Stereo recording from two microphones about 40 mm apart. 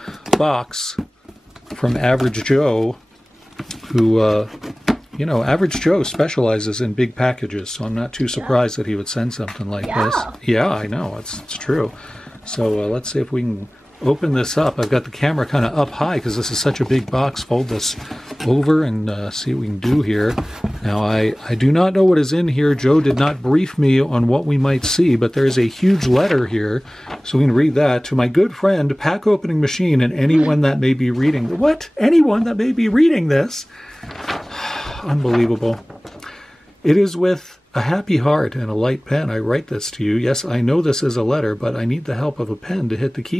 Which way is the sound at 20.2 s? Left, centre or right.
Centre.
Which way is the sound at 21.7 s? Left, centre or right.
Centre.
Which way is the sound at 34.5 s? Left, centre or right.
Centre.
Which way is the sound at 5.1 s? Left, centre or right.
Centre.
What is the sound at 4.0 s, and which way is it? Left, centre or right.
Speech, centre.